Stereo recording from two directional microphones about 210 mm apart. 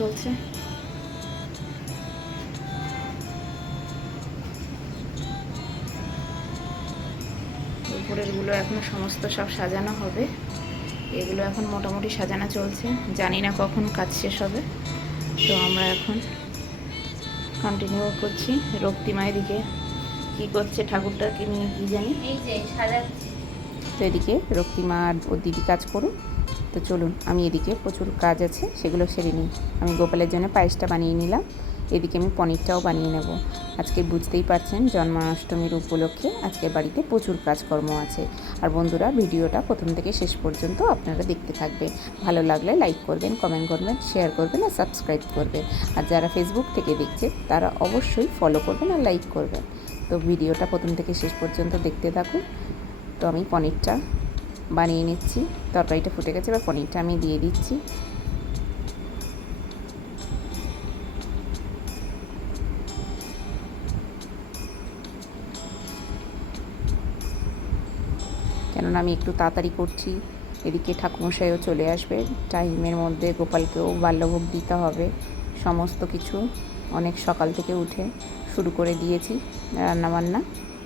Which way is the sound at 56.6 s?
10° left (ahead or behind).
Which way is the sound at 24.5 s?
25° left (ahead or behind).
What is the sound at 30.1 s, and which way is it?
A woman's voice, 15° left (ahead or behind).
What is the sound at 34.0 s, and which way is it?
A woman's voice, 15° left (ahead or behind).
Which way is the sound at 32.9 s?
25° left (ahead or behind).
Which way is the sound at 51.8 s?
15° left (ahead or behind).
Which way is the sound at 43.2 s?
25° left (ahead or behind).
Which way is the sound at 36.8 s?
10° left (ahead or behind).